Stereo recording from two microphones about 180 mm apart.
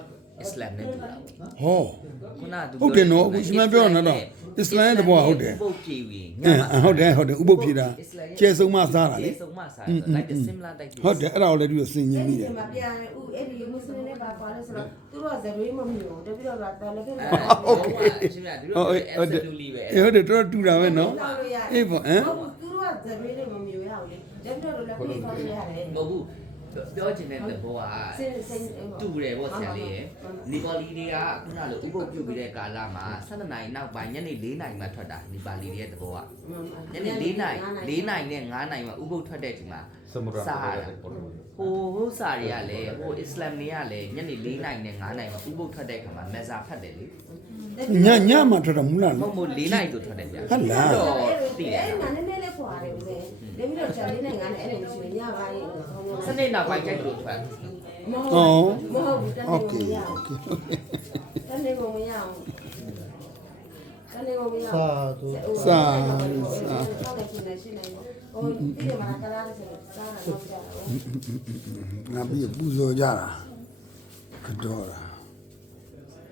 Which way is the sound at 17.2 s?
5° left (ahead or behind).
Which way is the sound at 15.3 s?
Centre (ahead or behind).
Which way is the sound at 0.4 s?
Centre (ahead or behind).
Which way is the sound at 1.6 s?
50° right (ahead or behind).